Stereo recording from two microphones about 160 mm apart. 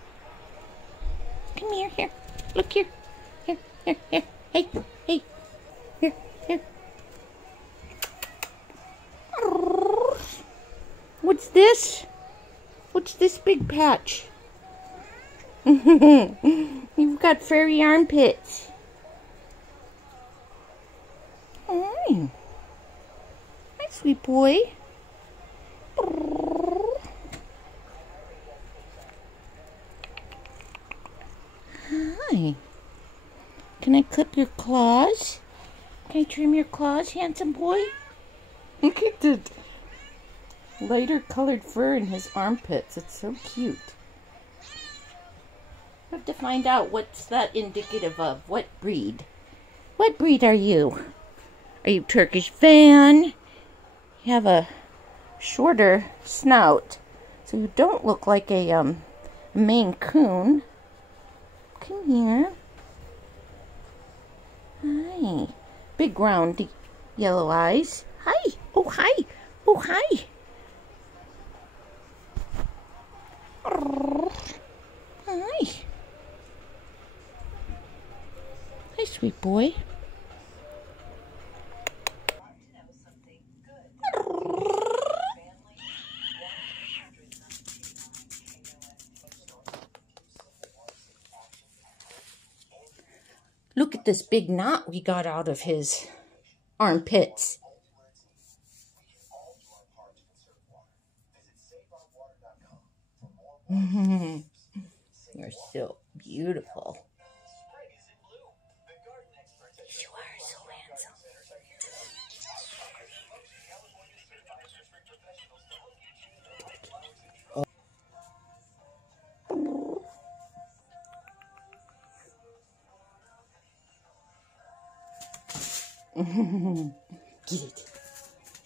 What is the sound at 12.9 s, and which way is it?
Speech, 15° left (ahead or behind).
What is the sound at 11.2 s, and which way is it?
A woman's voice, 5° left (ahead or behind).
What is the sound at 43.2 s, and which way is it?
Speech, 25° right (ahead or behind).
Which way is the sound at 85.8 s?
10° right (ahead or behind).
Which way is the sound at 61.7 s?
25° right (ahead or behind).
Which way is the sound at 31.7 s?
20° left (ahead or behind).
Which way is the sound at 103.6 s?
15° left (ahead or behind).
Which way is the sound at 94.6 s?
5° right (ahead or behind).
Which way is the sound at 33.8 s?
30° left (ahead or behind).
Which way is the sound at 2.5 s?
40° left (ahead or behind).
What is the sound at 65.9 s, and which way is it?
A woman's voice, 25° right (ahead or behind).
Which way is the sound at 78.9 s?
25° left (ahead or behind).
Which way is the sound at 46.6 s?
35° right (ahead or behind).